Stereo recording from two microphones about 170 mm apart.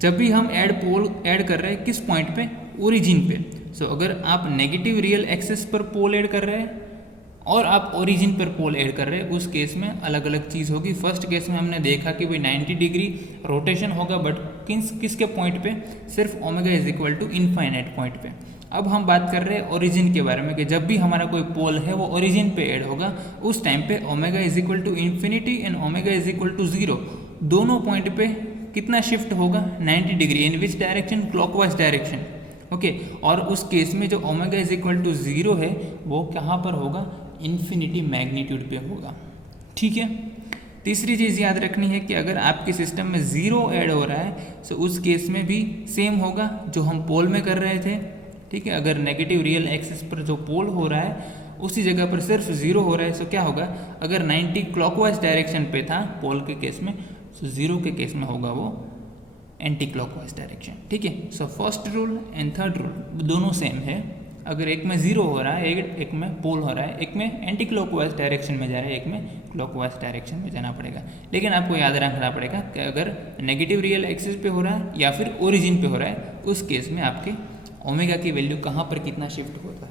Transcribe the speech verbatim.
जब भी हम ऐड पोल ऐड कर रहे हैं किस पॉइंट पे, ओरिजिन पे। सो so, अगर आप नेगेटिव रियल एक्सेस पर पोल ऐड कर रहे हैं और आप ओरिजिन पर पोल ऐड कर रहे हैं, उस केस में अलग अलग चीज़ होगी। फर्स्ट केस में हमने देखा कि भाई नाइन्टी डिग्री रोटेशन होगा, बट किस किसके पॉइंट पे, सिर्फ omega is equal to infinite point पे। अब हम बात कर रहे हैं ओरिजिन के बारे में कि जब भी हमारा कोई पोल है वो ओरिजिन पे ऐड होगा, उस टाइम पे omega is equal to infinity and omega is equal to zero, दोनों पॉइंट पे कितना शिफ्ट होगा, ninety degree. In which direction, clockwise direction. Okay, और उस केस में जो omega is equal to zero है वो कहाँ पर होगा, इन्फिनिटी मैग्नीट्यूड पे होगा। ठीक है। तीसरी चीज़ याद रखनी है कि अगर आपके सिस्टम में ज़ीरो ऐड हो रहा है तो उस केस में भी सेम होगा जो हम पोल में कर रहे थे। ठीक है, अगर नेगेटिव रियल एक्सिस पर जो पोल हो रहा है उसी जगह पर सिर्फ ज़ीरो हो रहा है, सो क्या होगा, अगर नाइन्टी क्लॉकवाइज डायरेक्शन पे था पोल के केस में, सो ज़ीरो के केस में होगा वो एंटी क्लॉकवाइज डायरेक्शन। ठीक है। So first rule and third rule दोनों सेम है। अगर एक में ज़ीरो हो रहा है, एक, एक में पोल हो रहा है, एक में एंटी क्लॉकवाइज डायरेक्शन में जा रहा है, एक में क्लॉकवाइज डायरेक्शन में जाना पड़ेगा। लेकिन आपको याद रखना पड़ेगा कि अगर नेगेटिव रियल एक्सिस पे हो रहा है या फिर ओरिजिन पे हो रहा है, उस केस में आपके ओमेगा की वैल्यू कहाँ पर कितना शिफ्ट होता है।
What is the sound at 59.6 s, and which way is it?
Speech, 45° right (ahead or behind).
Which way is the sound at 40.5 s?
50° right (ahead or behind).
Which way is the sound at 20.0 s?
55° right (ahead or behind).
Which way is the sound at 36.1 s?
40° right (ahead or behind).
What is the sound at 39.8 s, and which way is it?
A man's voice, 45° right (ahead or behind).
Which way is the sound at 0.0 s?
60° right (ahead or behind).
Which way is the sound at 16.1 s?
55° right (ahead or behind).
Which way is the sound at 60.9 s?
50° right (ahead or behind).